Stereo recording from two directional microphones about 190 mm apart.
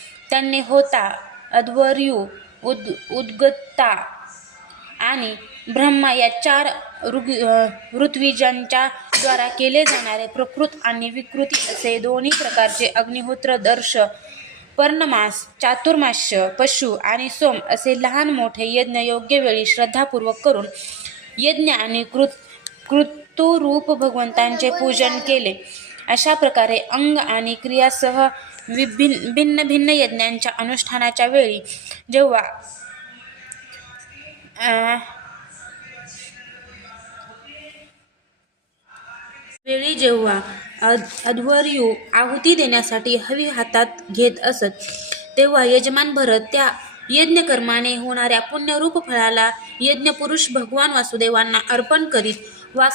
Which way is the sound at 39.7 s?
45° right (ahead or behind).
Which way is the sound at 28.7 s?
50° right (ahead or behind).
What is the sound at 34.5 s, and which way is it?
A woman's voice, 45° right (ahead or behind).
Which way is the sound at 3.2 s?
40° right (ahead or behind).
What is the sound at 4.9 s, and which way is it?
Music, 40° right (ahead or behind).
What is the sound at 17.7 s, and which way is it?
A woman's voice, 45° right (ahead or behind).